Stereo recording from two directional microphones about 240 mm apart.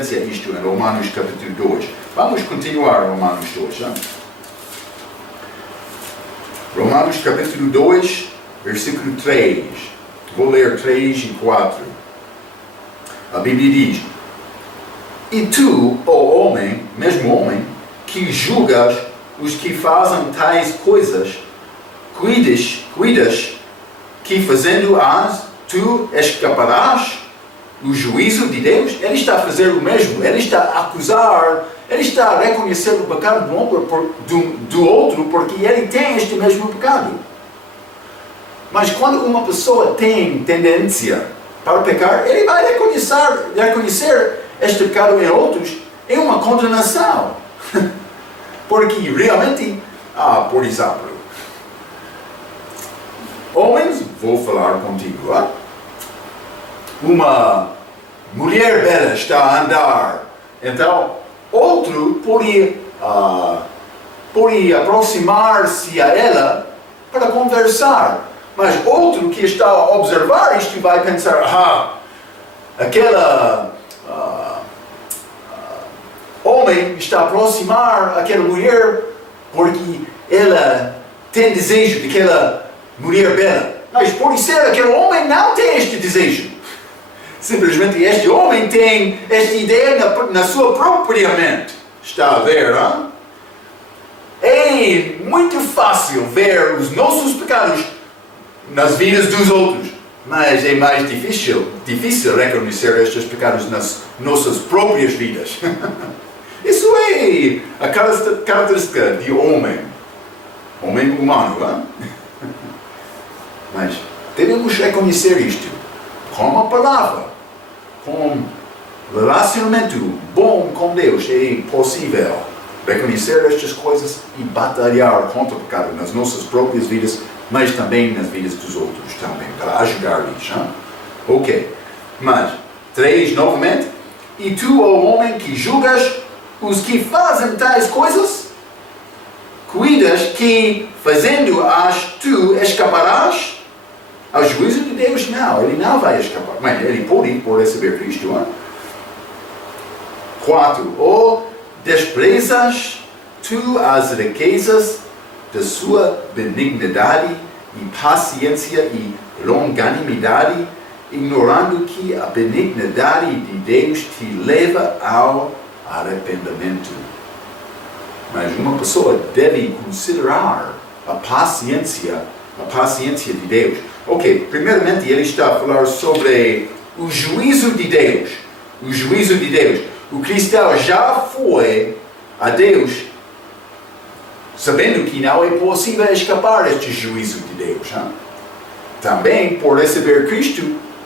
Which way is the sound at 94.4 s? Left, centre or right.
Centre.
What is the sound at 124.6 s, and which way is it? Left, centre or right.
Speech, centre.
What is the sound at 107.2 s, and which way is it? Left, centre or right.
Speech, centre.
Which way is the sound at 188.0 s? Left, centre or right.
Centre.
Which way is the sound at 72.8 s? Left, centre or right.
Centre.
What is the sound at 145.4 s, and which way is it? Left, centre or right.
A woman's voice, centre.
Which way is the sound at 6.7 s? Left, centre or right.
Centre.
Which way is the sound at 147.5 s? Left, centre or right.
Centre.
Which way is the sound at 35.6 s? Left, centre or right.
Centre.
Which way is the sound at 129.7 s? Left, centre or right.
Centre.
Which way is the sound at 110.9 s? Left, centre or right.
Centre.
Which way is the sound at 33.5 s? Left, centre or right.
Centre.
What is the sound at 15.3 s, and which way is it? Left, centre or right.
A man's voice, centre.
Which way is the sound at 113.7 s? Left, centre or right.
Centre.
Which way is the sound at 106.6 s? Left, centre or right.
Centre.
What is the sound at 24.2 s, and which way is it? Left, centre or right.
A man's voice, centre.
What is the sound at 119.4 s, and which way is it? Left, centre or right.
Speech, centre.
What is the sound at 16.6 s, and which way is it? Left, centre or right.
A man's voice, centre.